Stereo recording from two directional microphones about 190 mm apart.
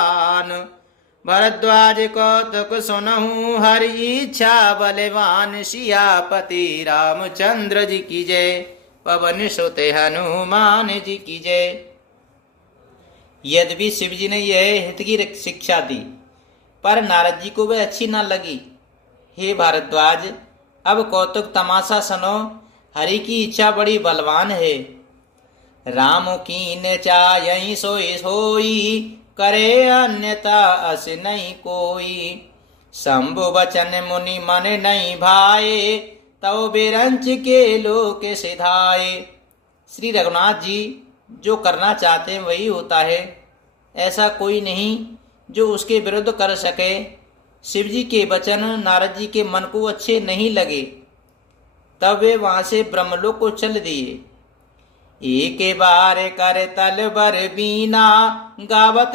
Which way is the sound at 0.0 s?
45° left (ahead or behind).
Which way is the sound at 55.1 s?
35° left (ahead or behind).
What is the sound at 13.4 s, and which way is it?
Mantra, 35° left (ahead or behind).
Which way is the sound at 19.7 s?
30° left (ahead or behind).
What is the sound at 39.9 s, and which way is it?
Mantra, 35° left (ahead or behind).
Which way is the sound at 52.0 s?
35° left (ahead or behind).